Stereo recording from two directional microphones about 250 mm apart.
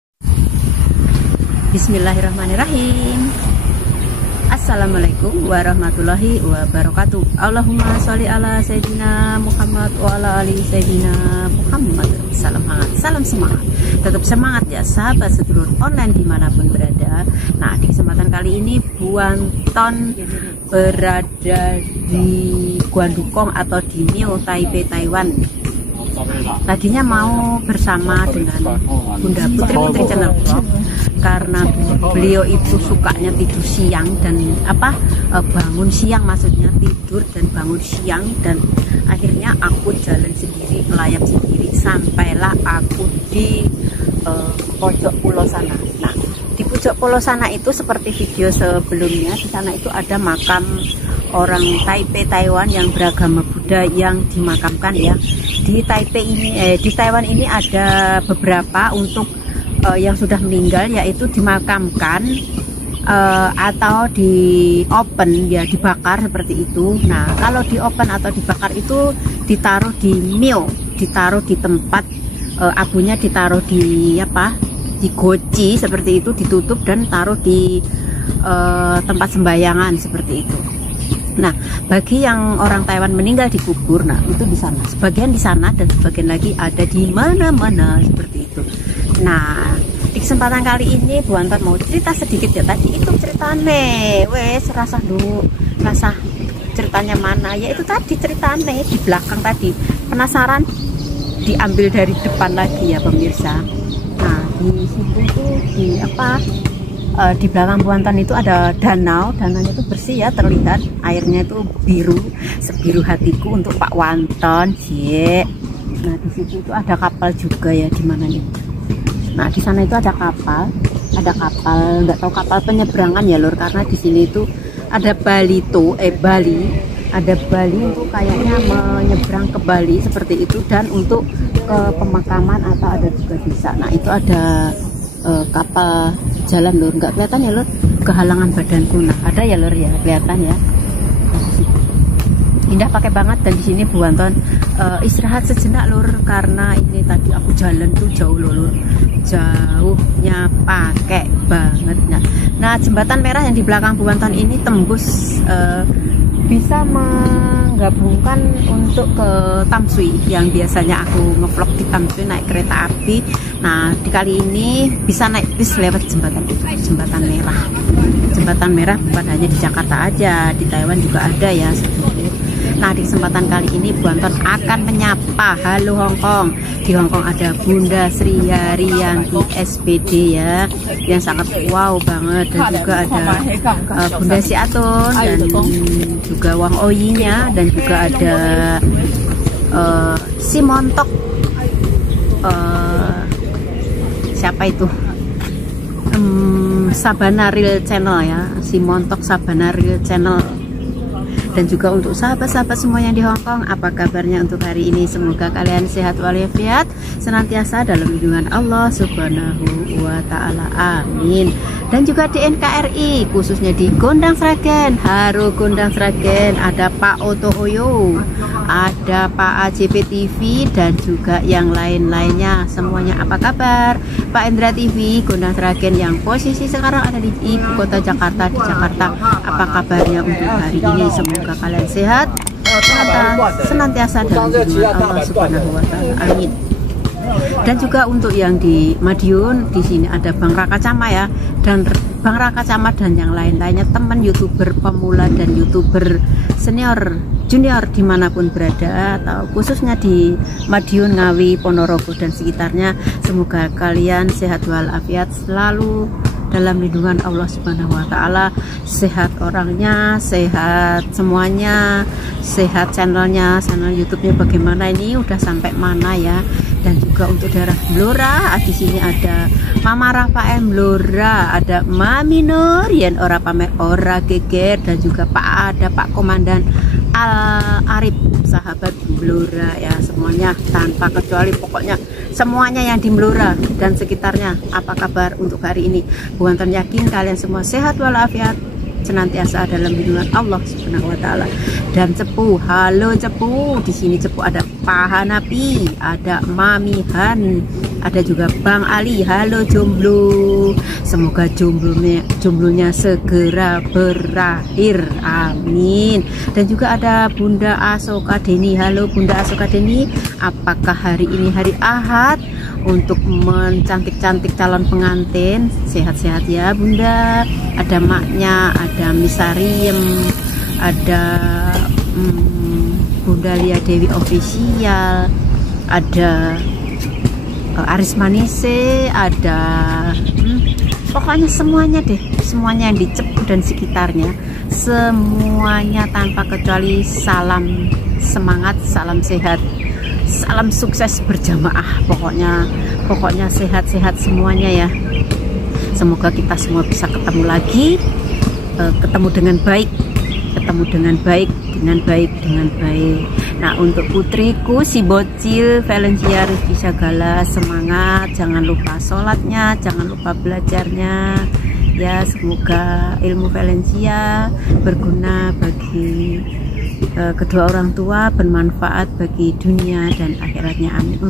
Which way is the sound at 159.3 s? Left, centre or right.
Centre.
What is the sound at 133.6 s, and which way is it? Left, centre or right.
Speech, centre.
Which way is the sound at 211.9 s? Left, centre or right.
Centre.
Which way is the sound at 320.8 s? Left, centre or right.
Centre.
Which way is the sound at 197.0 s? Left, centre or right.
Centre.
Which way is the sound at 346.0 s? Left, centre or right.
Centre.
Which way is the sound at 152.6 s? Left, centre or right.
Centre.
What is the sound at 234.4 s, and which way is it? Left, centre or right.
Speech, right.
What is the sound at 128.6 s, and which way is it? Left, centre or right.
Speech, right.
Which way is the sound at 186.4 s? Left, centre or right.
Centre.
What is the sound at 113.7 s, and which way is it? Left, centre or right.
Speech, centre.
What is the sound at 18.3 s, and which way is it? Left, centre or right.
Speech, centre.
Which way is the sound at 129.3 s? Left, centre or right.
Centre.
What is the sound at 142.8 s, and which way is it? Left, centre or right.
Speech, centre.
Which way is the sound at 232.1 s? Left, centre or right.
Centre.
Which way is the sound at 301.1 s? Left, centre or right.
Centre.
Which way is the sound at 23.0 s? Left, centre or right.
Centre.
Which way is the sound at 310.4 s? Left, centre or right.
Centre.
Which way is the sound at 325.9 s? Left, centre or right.
Centre.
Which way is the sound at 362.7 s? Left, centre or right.
Centre.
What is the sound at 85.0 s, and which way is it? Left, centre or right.
Speech, centre.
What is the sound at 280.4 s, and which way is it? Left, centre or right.
Speech, centre.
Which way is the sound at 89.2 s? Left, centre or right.
Centre.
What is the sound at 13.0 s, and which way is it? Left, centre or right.
Speech, centre.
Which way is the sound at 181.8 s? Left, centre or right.
Centre.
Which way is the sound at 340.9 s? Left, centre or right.
Centre.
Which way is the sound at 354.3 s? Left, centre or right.
Centre.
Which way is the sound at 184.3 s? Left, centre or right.
Centre.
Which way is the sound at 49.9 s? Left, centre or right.
Centre.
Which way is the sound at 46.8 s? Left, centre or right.
Centre.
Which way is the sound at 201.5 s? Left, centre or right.
Centre.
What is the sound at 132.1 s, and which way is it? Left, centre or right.
Speech, centre.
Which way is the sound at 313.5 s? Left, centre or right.
Centre.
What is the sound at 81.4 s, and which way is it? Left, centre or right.
Speech, centre.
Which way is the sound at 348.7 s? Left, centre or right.
Centre.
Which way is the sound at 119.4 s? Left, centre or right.
Centre.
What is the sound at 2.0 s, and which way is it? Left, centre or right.
Speech, centre.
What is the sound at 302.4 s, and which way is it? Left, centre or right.
Speech, centre.